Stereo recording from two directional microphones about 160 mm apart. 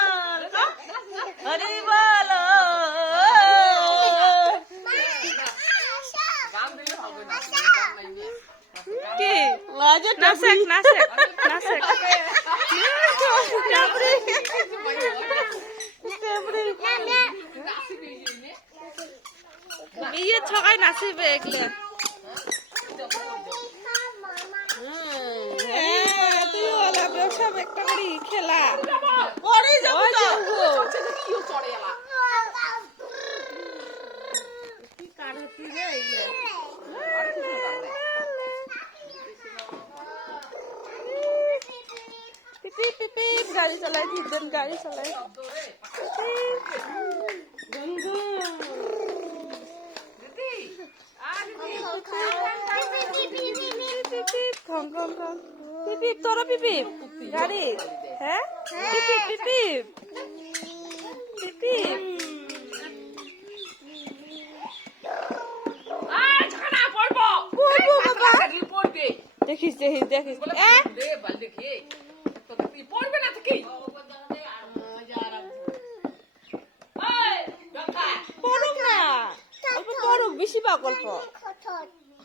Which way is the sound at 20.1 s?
30° left (ahead or behind).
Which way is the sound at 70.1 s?
40° left (ahead or behind).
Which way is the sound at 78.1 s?
50° left (ahead or behind).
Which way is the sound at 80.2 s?
35° left (ahead or behind).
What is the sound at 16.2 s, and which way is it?
Chatter, 15° left (ahead or behind).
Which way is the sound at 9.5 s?
30° right (ahead or behind).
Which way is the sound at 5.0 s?
50° left (ahead or behind).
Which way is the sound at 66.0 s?
Centre (ahead or behind).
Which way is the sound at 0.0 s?
15° left (ahead or behind).